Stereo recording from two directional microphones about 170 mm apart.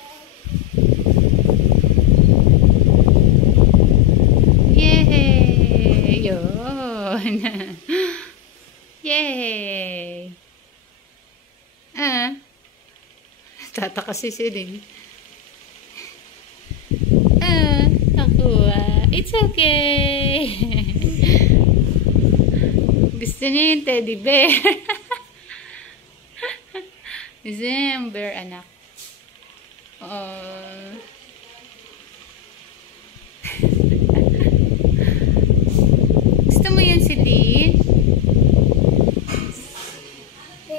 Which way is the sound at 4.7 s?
5° left (ahead or behind).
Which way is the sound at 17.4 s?
25° left (ahead or behind).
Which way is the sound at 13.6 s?
15° left (ahead or behind).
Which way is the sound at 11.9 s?
15° left (ahead or behind).